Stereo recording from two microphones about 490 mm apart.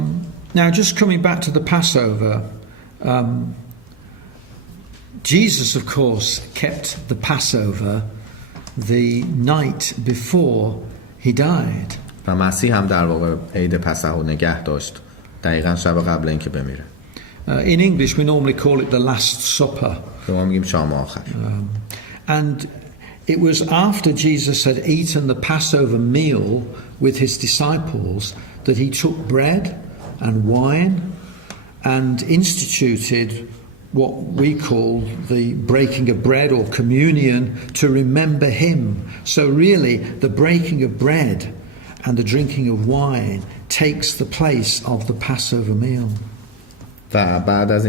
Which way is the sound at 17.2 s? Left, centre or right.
Right.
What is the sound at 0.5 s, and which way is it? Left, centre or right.
Speech, right.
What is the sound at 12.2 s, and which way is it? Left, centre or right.
Speech, left.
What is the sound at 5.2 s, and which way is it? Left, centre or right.
Speech, right.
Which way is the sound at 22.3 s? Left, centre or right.
Right.